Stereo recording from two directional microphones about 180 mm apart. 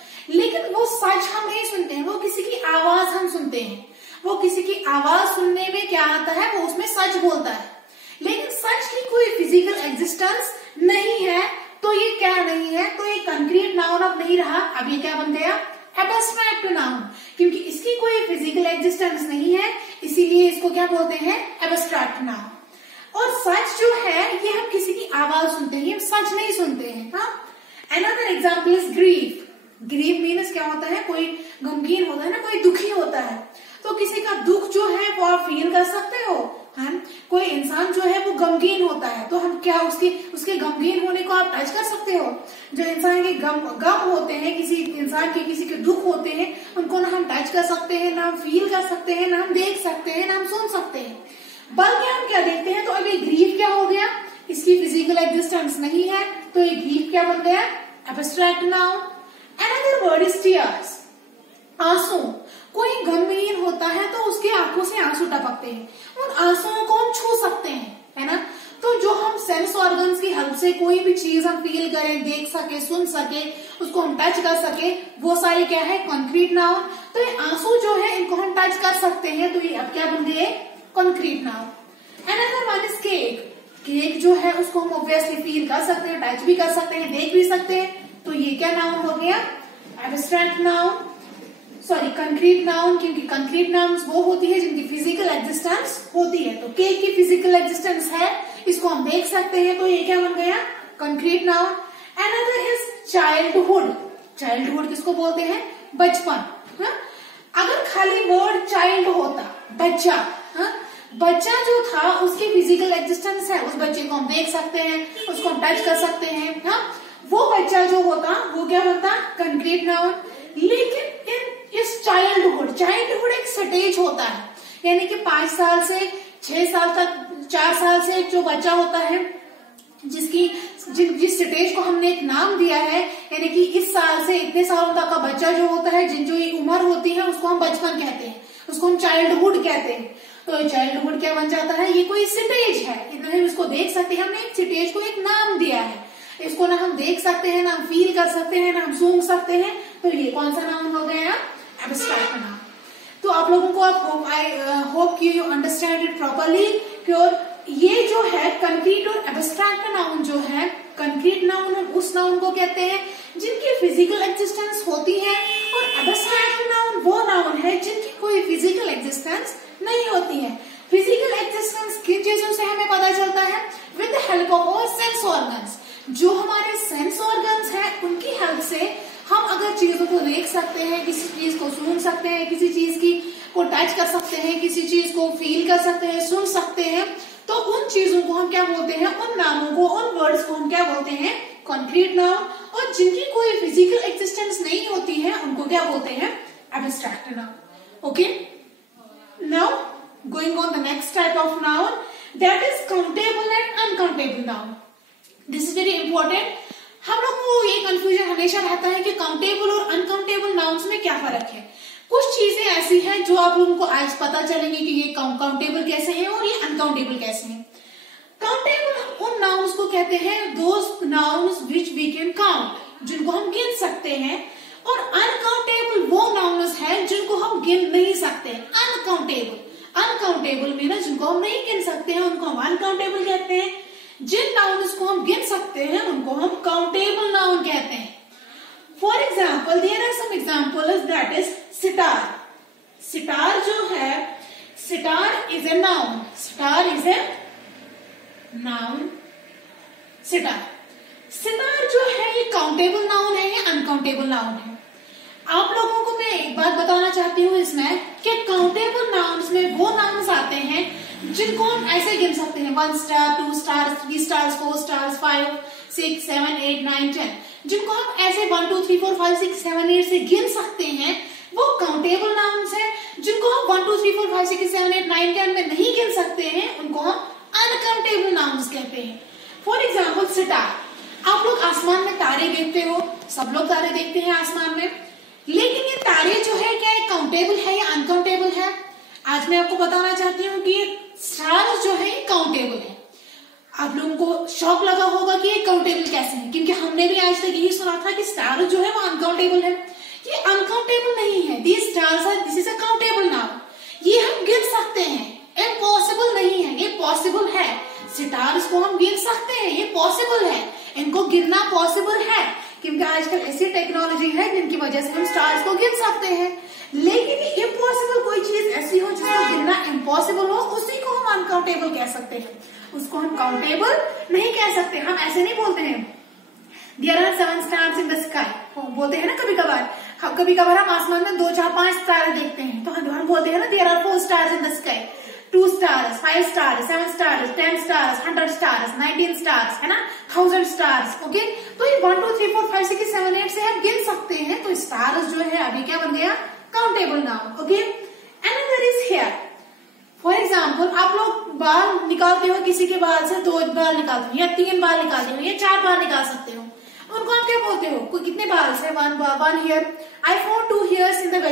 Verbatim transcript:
लेकिन वो सच हम नहीं सुनते हैं, वो किसी की आवाज हम सुनते हैं। वो किसी की आवाज सुनने में क्या आता है, वो उसमें सच बोलता है। लेकिन सच की कोई फिजिकल एग्जिस्टेंस नहीं है, तो ये क्या नहीं है, तो ये कंक्रीट नाउन अब नहीं रहा, अब ये क्या बन गया, एब्स्ट्रैक्ट नाउन। क्योंकि इसकी कोई फिजिकल एग्जिस्टेंस नहीं है, इसीलिए इसको क्या बोलते हैं, एब्स्ट्रैक्ट नाउन। और सच जो है ये हम किसी की आवाज सुनते हैं, हम सच नहीं सुनते हैं। हाँ, another example is grief. Grief means क्या होता है, कोई गमगीन होता है ना, कोई दुखी होता है, तो किसी का दुख जो है वो आप फील कर सकते हो। हाँ, कोई इंसान जो है वो गमगीन होता है, तो हम क्या उसके उसके गमगीन होने को आप टच कर सकते हो। जो इंसान के गम गम होते हैं, किसी इंसान के किसी के दुख होते हैं, उनको ना हम टच कर सकते हैं, ना हम फील कर सकते हैं, ना हम देख सकते हैं, ना हम सुन सकते हैं, बल्कि हम क्या देखते हैं। तो अभी ग्रीफ क्या हो गया, इसकी फिजिकल एग्जिस्टेंस नहीं है, तो ये ग्रीफ क्या बन गया, abstract noun. Another word is tears, आंसू। कोई गमगीन होता है तो उसके आंखों से आंसू टपकते हैं, उन आंसुओं को हम छू सकते हैं, है ना। तो जो हम सेंस ऑर्गन्स की हेल्प से कोई भी चीज हम फील करें, देख सके, सुन सके, उसको हम टच कर सके, वो सारी क्या है, कंक्रीट नाउन। तो ये आंसू जो है इनको हम टच कर सकते हैं, तो ये अब क्या बन गए, concrete noun. Another one is cake. Cake जो है उसको हम ऑब्वियसली फील कर सकते हैं, टच भी कर सकते हैं, देख भी सकते हैं, तो ये क्या नाउन हो गया, abstract noun, sorry concrete noun. क्योंकि कंक्रीट नाउन्स वो होती है जिनकी फिजिकल एग्जिस्टेंस होती है। तो केक की फिजिकल एग्जिस्टेंस है, इसको हम देख सकते हैं, तो ये क्या बन गया, concrete noun. Another is childhood. Childhood किसको बोलते हैं, बचपन। हाँ? अगर खाली वर्ड चाइल्ड होता, बच्चा, हाँ? बच्चा जो था उसकी फिजिकल एग्जिस्टेंस है, उस बच्चे को हम देख सकते हैं, उसको हम टच कर सकते हैं। हाँ? वो बच्चा जो होता वो क्या बनता, कंक्रीट नाउन। लेकिन इन इस चाइल्डहुड, चाइल्डहुड एक स्टेज होता है, यानी कि पांच साल से छह साल तक, चार साल से जो बच्चा होता है, जिसकी जिस स्टेज को हमने एक नाम दिया है, यानी कि इस साल से इतने सालों तक का बच्चा जो होता है, जिन जो ये उम्र होती है, उसको हम बचपन कहते हैं, उसको हम चाइल्डहुड कहते हैं। तो चाइल्डहुड क्या बन जाता है, ये कोई स्टेज है, हम इसको देख सकते हैं, हमने एक स्टेज को एक नाम दिया है, इसको ना हम देख सकते हैं, ना हम फील कर सकते हैं, ना हम सूंघ सकते हैं, तो ये कौन सा नाउन हो गया, एब्स्ट्रैक्ट नाउन। तो आप लोगों को आप आई होप कि यू अंडरस्टैंड इट प्रॉपरली। ये जो है कंक्रीट और एब्स्ट्रैक्ट नाउन जो है, कंक्रीट नाउन हम उस नाउन को कहते हैं जिनकी फिजिकल एग्जिस्टेंस होती है, और एब्स्ट्रैक्ट नाउन वो नाउन है जिनकी कोई फिजिकल एग्जिस्टेंस नहीं होती है। फिजिकल एग्जिस्टेंस किन चीजों से हमें पता चलता है, with the help of our sense organs. जो हमारे सेंस ऑर्गन्स हैं उनकी हेल्प से हम अगर चीजों को देख सकते हैं, किसी चीज को सूंघ सकते हैं, किसी चीज की को टच कर सकते हैं, किसी चीज को फील कर सकते हैं, सुन सकते हैं, तो उन चीजों को हम क्या बोलते हैं, उन नामों को, उन वर्ड्स को हम क्या बोलते हैं, कंक्रीट नाउन। और जिनकी कोई फिजिकल एग्जिस्टेंस नहीं होती है उनको क्या बोलते हैं, abstract noun. Okay. Now going on the next type of noun, that is countable and uncountable noun. This is very important. हम लोग को ये कंफ्यूजन हमेशा रहता है कि काउंटेबल और अनकाउंटेबल नाउन्स में क्या फर्क है। कुछ चीजें ऐसी हैं जो आप लोगों को आज पता चलेंगे कि ये काउंटेबल कैसे हैं और ये अनकाउंटेबल कैसे हैं। काउंटेबल उन नाउन्स को कहते हैं those nouns which we can count, जिनको हम गिन सकते हैं, और अनकाउंटेबल वो नाउन्स है जिनको हम गिन नहीं सकते। अनकाउंटेबल अनकाउंटेबल मीन जिनको हम नहीं गिन सकते हैं उनको हम अनकाउंटेबल कहते हैं। जिन नाउन्स को हम गिन सकते हैं उनको हम काउंटेबल नाउन कहते हैं। For example there are some examples, that is sitar. Sitar जो है, sitar is a noun, sitar is a noun. Sitar sitar जो है ये काउंटेबल नाउन है या अनकाउंटेबल नाउन है? आप लोगों को मैं एक बात बताना चाहती हूँ इसमें कि काउंटेबल नाउन्स में वो नाउन्स आते हैं जिनको हम ऐसे गिन सकते हैं, one star, to star, three stars, four stars, five, six, seven, eight, nine, ten, जिनको हम ऐसे one, to, three, four, five, six, seven, eight से गिन सकते हैं, वो काउंटेबल नाउन्स है। जिनको हम one, to, three, four, five, six, seven, eight, nine, ten में नहीं गिन सकते हैं उनको हम अनकाउंटेबल नाउन्स कहते हैं। फॉर एग्जाम्पल सितार, आप लोग आसमान में तारे देखते हो, सब लोग तारे देखते हैं आसमान में, लेकिन ये तारे जो है क्या ये काउंटेबल है या अनकाउंटेबल है? आज मैं आपको बताना चाहती हूँ कि ये स्टार्स जो है काउंटेबल है। आप लोगों को शौक लगा होगा कि ये काउंटेबल कैसे है, क्योंकि हमने भी आज तक यही सुना था कि स्टार जो है वो अनकाउंटेबल है। ये अनकाउंटेबल नहीं है, these stars are, this is a countable noun. ये हम गिन सकते हैं, इम्पॉसिबल नहीं है, ये पॉसिबल है। स्टार्स को हम गिन सकते हैं, ये पॉसिबल है, इनको गिनना पॉसिबल है, क्योंकि आजकल ऐसी टेक्नोलॉजी है जिनकी वजह से हम स्टार्स को गिन सकते हैं। लेकिन ये इम्पॉसिबल कोई चीज ऐसी हो जिसको गिनना इम्पॉसिबल हो, उसी को हम अनकाउंटेबल कह सकते हैं, उसको हम काउंटेबल नहीं कह सकते। हम ऐसे नहीं बोलते हैं there are seven stars in the sky, बोलते हैं ना कभी कभार, हम कभी कभार हम आसमान में दो चार पांच स्टार देखते हैं तो हम बोलते हैं ना there are four stars in the sky, to stars, five stars, seven stars, ten stars, hundred stars, nineteen stars, है ना, थाउजेंड स्टार्स। ओके, तो ये one, to, three, four, five, six, seven, eight से हम गिन सकते हैं, तो स्टार्स जो है अभी क्या बन गया? Countable noun. Okay, another is here. For example आप लोग बाल निकालते हो, किसी के बाल से दो बाल निकालते हो या तीन बाल निकालते हो या चार बाल निकाल सकते हो, उनको आप क्या बोलते हो? कितने बाल से? One one hair. I found to hairs in the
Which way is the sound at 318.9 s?
15° right (ahead or behind).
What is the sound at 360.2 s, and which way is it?
A woman's voice, 20° right (ahead or behind).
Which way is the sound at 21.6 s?
Centre (ahead or behind).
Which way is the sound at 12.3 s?
20° right (ahead or behind).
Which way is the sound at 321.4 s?
Centre (ahead or behind).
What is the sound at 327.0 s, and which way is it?
A woman's voice, 15° right (ahead or behind).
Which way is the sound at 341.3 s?
20° right (ahead or behind).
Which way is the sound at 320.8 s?
15° right (ahead or behind).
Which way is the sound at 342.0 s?
15° right (ahead or behind).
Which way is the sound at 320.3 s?
Centre (ahead or behind).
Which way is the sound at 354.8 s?
20° right (ahead or behind).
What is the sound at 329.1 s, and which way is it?
A woman's voice, 15° right (ahead or behind).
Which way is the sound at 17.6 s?
Centre (ahead or behind).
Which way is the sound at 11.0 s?
Centre (ahead or behind).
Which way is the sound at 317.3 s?
15° right (ahead or behind).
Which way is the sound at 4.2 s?
15° right (ahead or behind).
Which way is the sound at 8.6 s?
Centre (ahead or behind).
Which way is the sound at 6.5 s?
Centre (ahead or behind).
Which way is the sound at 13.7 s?
Centre (ahead or behind).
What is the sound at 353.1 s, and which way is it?
A woman's voice, centre (ahead or behind).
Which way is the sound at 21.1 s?
20° right (ahead or behind).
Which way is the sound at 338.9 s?
15° right (ahead or behind).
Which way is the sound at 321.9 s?
15° right (ahead or behind).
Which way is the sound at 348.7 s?
15° right (ahead or behind).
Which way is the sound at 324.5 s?
15° right (ahead or behind).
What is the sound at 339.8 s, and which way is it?
A woman's voice, 15° right (ahead or behind).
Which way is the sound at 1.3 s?
Centre (ahead or behind).